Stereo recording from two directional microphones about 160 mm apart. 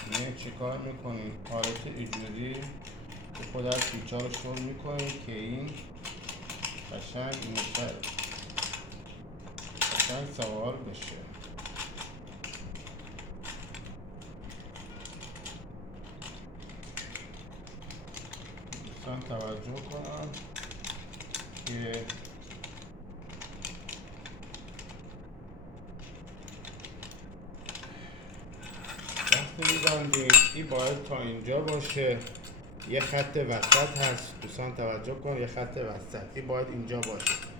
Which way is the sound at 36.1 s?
25° right (ahead or behind).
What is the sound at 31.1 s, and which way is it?
Speech, 50° right (ahead or behind).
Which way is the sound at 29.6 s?
15° right (ahead or behind).